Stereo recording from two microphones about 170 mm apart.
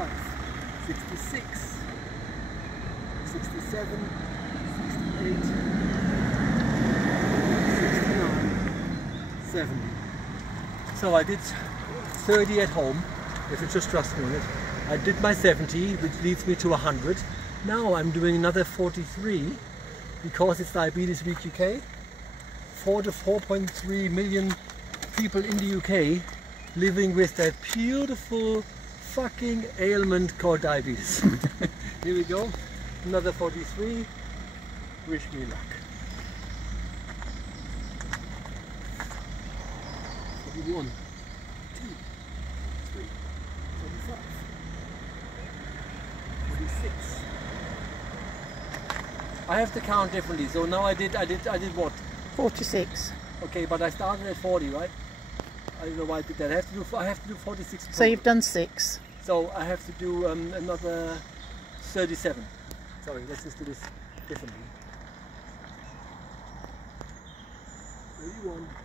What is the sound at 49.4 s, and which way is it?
Speech, centre (ahead or behind).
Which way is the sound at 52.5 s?
20° left (ahead or behind).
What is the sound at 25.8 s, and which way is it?
Speech, 15° left (ahead or behind).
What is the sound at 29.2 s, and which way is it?
Speech, 5° left (ahead or behind).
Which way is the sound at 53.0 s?
5° left (ahead or behind).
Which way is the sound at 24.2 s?
30° left (ahead or behind).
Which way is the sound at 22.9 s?
15° left (ahead or behind).